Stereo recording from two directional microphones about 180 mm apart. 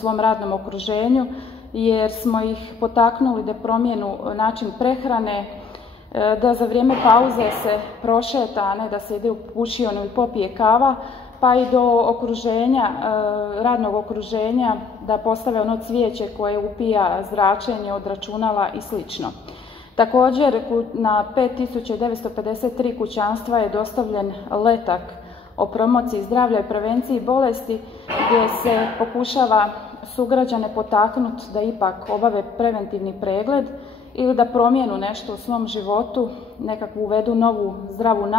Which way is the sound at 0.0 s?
30° left (ahead or behind).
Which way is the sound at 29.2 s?
25° left (ahead or behind).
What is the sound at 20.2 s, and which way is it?
A woman's voice, 30° left (ahead or behind).